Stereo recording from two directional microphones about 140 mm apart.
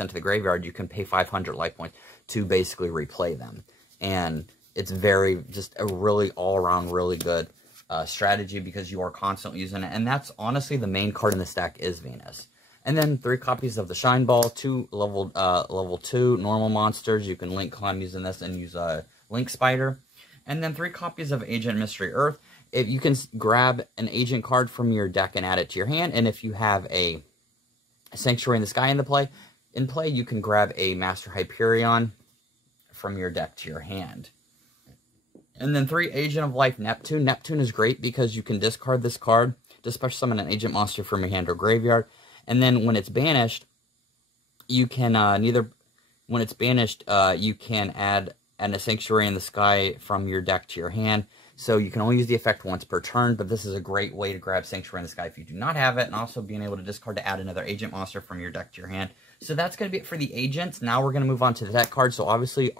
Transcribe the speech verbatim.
sent to the graveyard, you can pay five hundred life points to basically replay them. And it's very, just a really all-around really good uh, strategy because you are constantly using it. And that's honestly the main card in the stack is Venus. And then three copies of the Shine Ball, two level uh, level two normal monsters. You can link climb using this and use a Link Spider. And then three copies of Agent Mystery Earth. If you can grab an agent card from your deck and add it to your hand, and if you have a Sanctuary in the Sky in the play, in play, you can grab a Master Hyperion from your deck to your hand. And then three Agent of Life Neptune. Neptune is great because you can discard this card to special summon an agent monster from your hand or graveyard. And then when it's banished, you can uh, neither. When it's banished, uh, you can add and a Sanctuary in the Sky from your deck to your hand. So you can only use the effect once per turn, but this is a great way to grab Sanctuary in the Sky if you do not have it, and also being able to discard to add another agent monster from your deck to your hand. So that's going to be it for the agents. Now we're going to move on to the deck cards. So obviously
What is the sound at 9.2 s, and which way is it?
Speech, centre (ahead or behind).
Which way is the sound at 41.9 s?
35° left (ahead or behind).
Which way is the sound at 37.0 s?
30° left (ahead or behind).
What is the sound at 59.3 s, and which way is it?
Speech, 10° left (ahead or behind).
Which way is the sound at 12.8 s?
25° left (ahead or behind).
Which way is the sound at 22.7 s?
25° left (ahead or behind).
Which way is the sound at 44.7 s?
35° left (ahead or behind).